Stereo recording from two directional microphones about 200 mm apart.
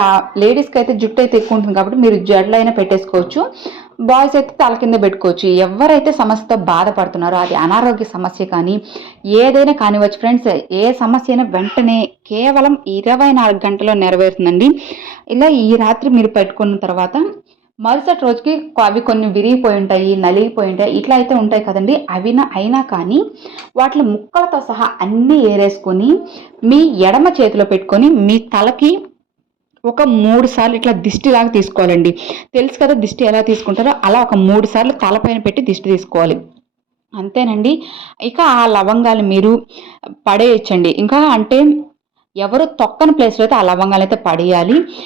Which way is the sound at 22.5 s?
30° right (ahead or behind).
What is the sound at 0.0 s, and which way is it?
A woman's voice, 30° right (ahead or behind).